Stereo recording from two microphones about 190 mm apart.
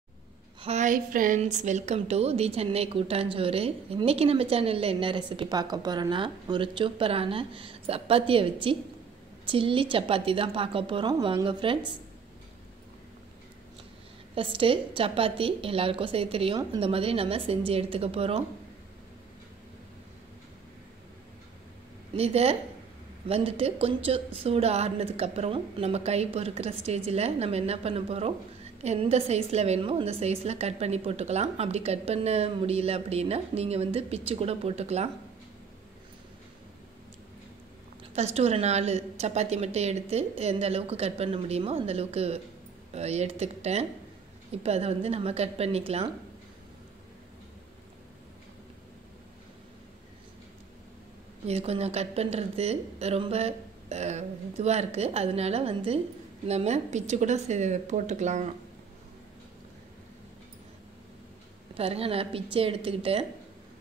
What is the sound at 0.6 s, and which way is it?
A woman's voice, 35° right (ahead or behind).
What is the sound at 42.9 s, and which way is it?
A woman's voice, 35° right (ahead or behind).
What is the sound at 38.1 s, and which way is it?
A woman's voice, 35° right (ahead or behind).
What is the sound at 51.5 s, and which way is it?
A woman's voice, 35° right (ahead or behind).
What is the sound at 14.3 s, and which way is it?
A woman's voice, 30° right (ahead or behind).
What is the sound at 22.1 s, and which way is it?
A woman's voice, 35° right (ahead or behind).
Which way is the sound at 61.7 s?
30° right (ahead or behind).